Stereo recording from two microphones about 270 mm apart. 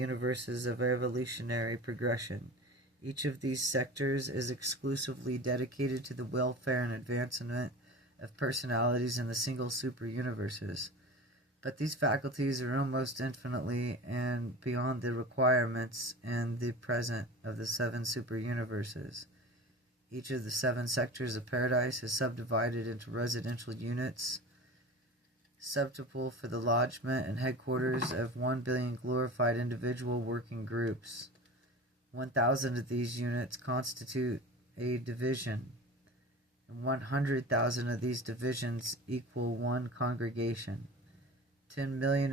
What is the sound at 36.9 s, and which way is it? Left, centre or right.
Speech, right.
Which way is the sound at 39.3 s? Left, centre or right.
Right.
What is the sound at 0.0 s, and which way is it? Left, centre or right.
Speech, right.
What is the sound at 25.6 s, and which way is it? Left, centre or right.
Speech, right.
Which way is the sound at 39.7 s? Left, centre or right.
Right.